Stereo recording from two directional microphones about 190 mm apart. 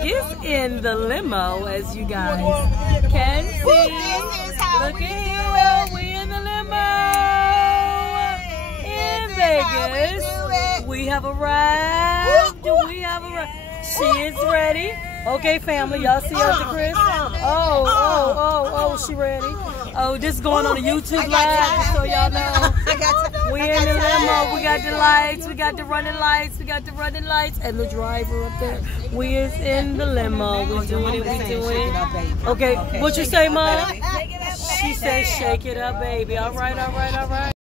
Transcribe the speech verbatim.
is in the limo, as you guys can see. Look at here, we in the limo in Vegas. We have arrived. We have arrived. She is ready. Okay, family, y'all see Auntie Chris? Oh, oh, oh, oh, she ready. Oh, this is going on a YouTube live, just so y'all know. We in the limo. We got the lights. We got the running lights. We got the running lights. And the driver up there. We is in the limo. We doing it. We doing it. Okay, what you say, Mom? She said, shake it up, baby. All right, all right, all right.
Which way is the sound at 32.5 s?
5° left (ahead or behind).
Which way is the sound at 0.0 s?
5° left (ahead or behind).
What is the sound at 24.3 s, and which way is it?
Speech, 10° left (ahead or behind).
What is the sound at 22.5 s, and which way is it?
Speech, 55° right (ahead or behind).